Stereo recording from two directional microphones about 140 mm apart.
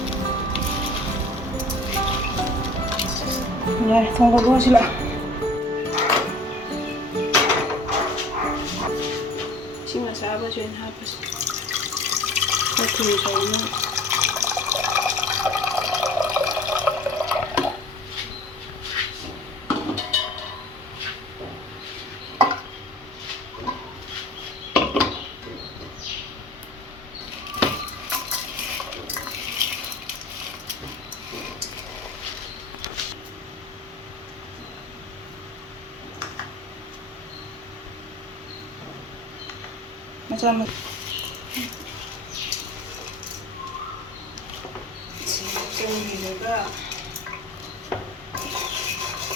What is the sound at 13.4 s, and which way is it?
Water, 20° right (ahead or behind).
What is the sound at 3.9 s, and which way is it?
A woman's voice, 10° right (ahead or behind).